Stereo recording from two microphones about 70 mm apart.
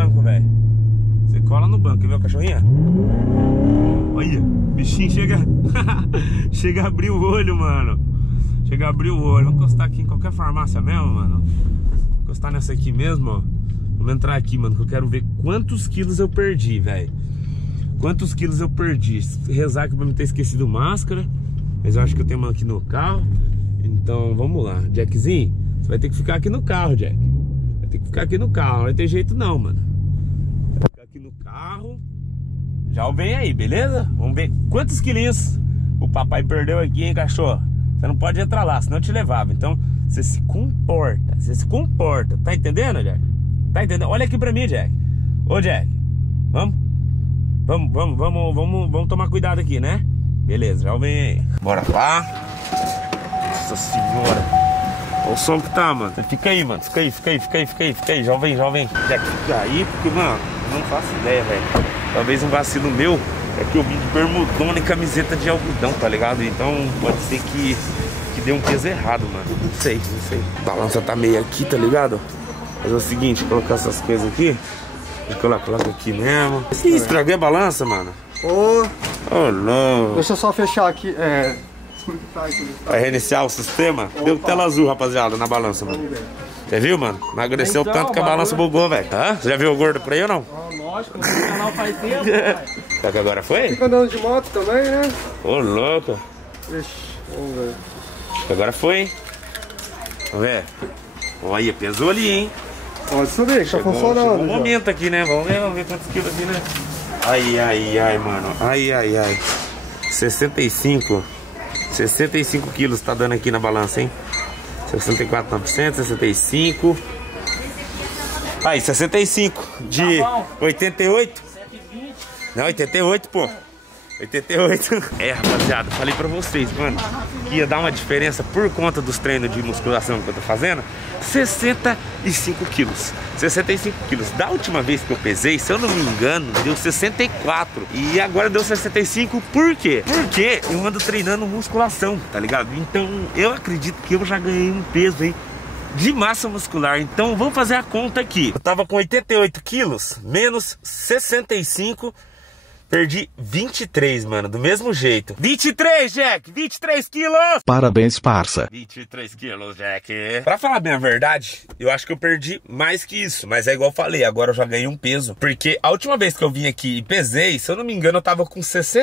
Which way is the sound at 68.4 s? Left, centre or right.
Centre.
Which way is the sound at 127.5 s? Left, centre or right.
Centre.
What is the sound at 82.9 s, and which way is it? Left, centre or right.
Speech, centre.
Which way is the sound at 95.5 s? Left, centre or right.
Left.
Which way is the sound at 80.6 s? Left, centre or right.
Centre.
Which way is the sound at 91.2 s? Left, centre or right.
Right.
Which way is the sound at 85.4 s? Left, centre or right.
Centre.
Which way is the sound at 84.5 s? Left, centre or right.
Centre.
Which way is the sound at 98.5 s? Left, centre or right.
Left.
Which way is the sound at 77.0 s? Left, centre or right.
Centre.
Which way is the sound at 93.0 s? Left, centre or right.
Left.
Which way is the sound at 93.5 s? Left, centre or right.
Left.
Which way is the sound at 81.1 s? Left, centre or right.
Centre.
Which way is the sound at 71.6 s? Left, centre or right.
Right.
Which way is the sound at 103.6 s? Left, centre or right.
Centre.